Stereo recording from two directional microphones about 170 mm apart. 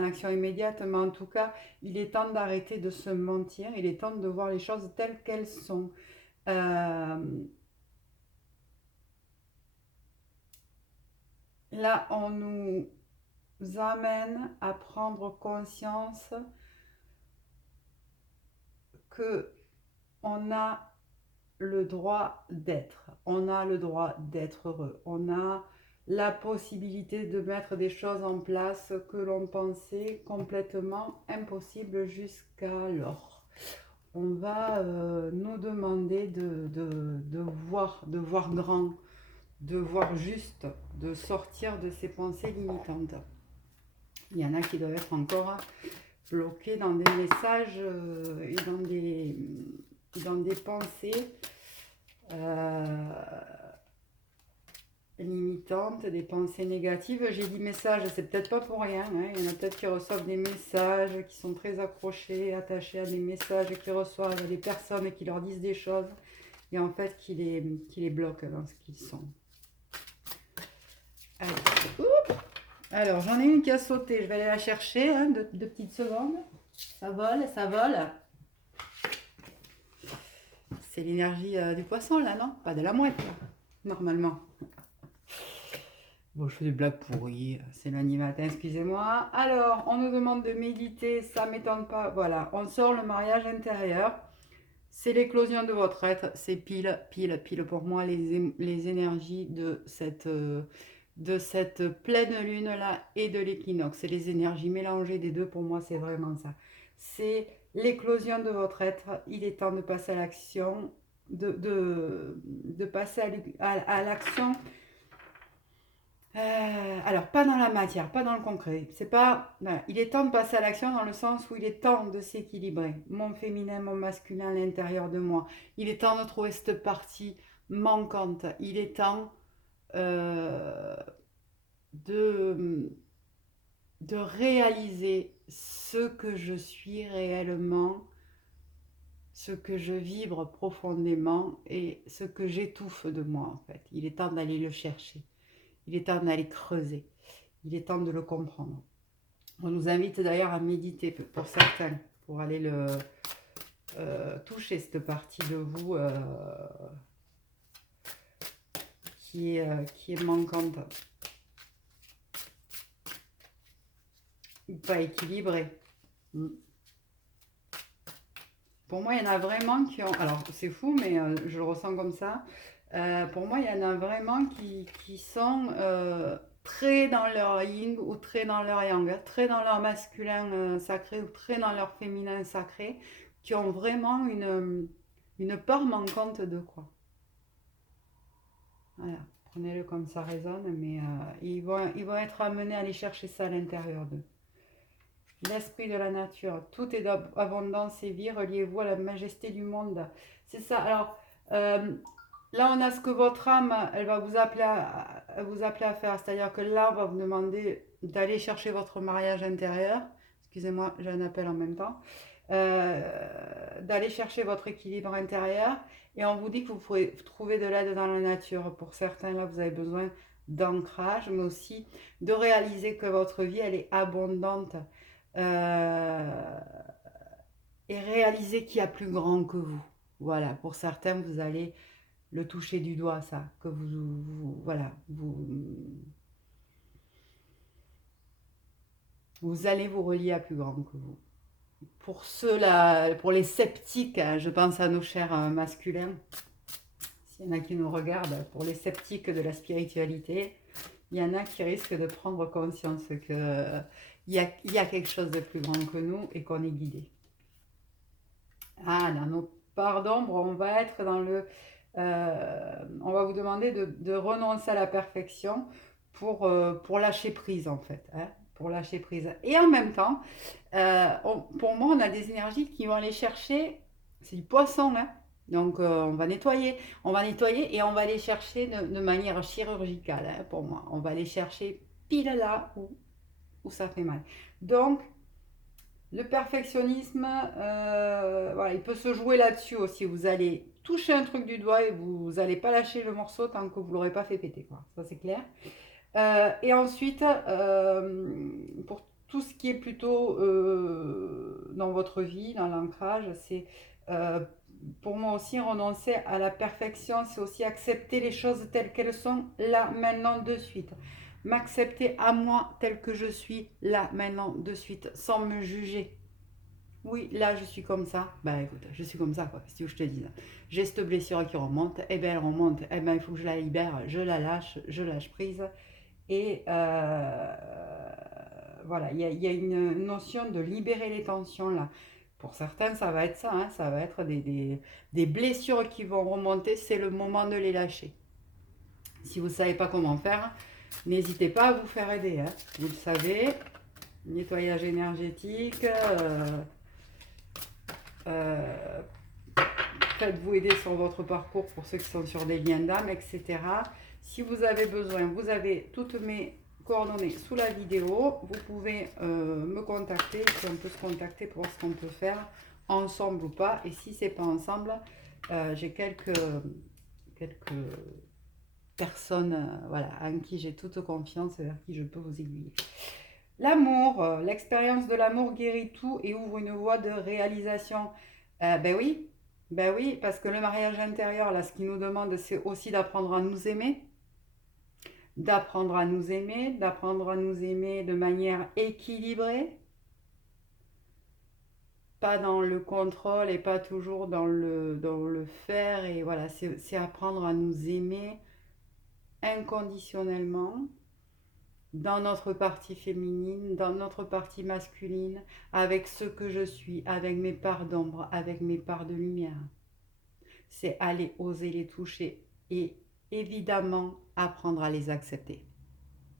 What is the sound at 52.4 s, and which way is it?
Speech, 50° right (ahead or behind).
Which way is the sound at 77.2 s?
Centre (ahead or behind).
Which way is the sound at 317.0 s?
40° right (ahead or behind).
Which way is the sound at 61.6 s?
45° right (ahead or behind).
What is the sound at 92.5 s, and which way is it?
Speech, 40° right (ahead or behind).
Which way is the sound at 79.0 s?
15° right (ahead or behind).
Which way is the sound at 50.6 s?
45° right (ahead or behind).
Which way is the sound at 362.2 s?
45° right (ahead or behind).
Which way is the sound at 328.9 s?
40° right (ahead or behind).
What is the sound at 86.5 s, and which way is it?
Speech, 40° right (ahead or behind).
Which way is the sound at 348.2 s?
50° right (ahead or behind).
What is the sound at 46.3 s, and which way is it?
Speech, 50° right (ahead or behind).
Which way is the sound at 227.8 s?
45° right (ahead or behind).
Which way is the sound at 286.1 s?
40° right (ahead or behind).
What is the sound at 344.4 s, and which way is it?
Speech, 45° right (ahead or behind).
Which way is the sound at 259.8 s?
40° right (ahead or behind).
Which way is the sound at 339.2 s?
40° right (ahead or behind).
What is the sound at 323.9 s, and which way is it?
Speech, 40° right (ahead or behind).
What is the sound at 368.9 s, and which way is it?
A woman's voice, 35° right (ahead or behind).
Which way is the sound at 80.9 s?
50° right (ahead or behind).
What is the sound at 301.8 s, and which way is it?
Speech, 40° right (ahead or behind).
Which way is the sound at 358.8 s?
45° right (ahead or behind).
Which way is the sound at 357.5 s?
50° right (ahead or behind).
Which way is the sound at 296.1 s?
40° right (ahead or behind).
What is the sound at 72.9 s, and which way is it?
Speech, 45° right (ahead or behind).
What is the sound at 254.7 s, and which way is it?
Speech, 40° right (ahead or behind).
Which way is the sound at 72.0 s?
45° right (ahead or behind).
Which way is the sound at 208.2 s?
45° right (ahead or behind).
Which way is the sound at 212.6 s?
40° right (ahead or behind).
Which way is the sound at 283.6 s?
40° right (ahead or behind).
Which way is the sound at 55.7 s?
45° right (ahead or behind).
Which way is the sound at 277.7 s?
35° right (ahead or behind).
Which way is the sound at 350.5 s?
50° right (ahead or behind).